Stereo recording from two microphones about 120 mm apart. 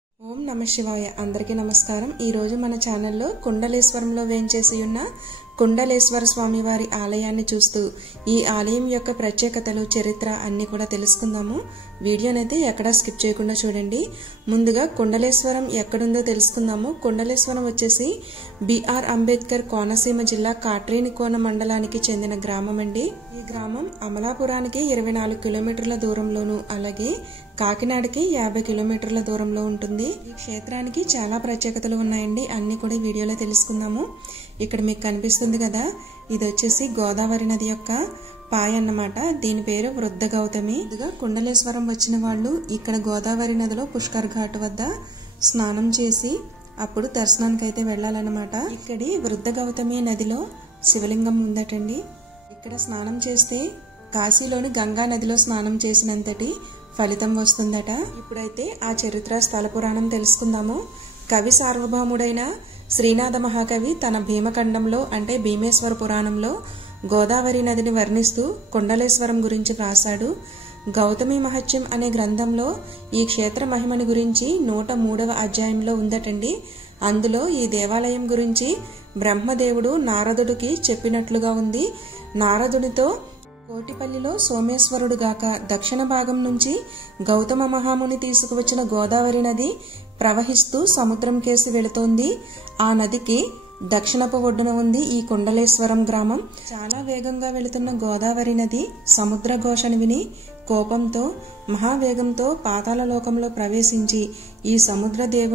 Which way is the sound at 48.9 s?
55° right (ahead or behind).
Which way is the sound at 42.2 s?
30° right (ahead or behind).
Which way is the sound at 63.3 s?
55° right (ahead or behind).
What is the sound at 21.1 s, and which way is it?
A woman's voice, 55° right (ahead or behind).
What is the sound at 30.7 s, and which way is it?
A woman's voice, 60° right (ahead or behind).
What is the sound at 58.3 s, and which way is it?
A woman's voice, 60° right (ahead or behind).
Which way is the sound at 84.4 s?
45° right (ahead or behind).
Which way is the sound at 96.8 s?
65° right (ahead or behind).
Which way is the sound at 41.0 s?
35° right (ahead or behind).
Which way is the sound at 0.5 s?
55° right (ahead or behind).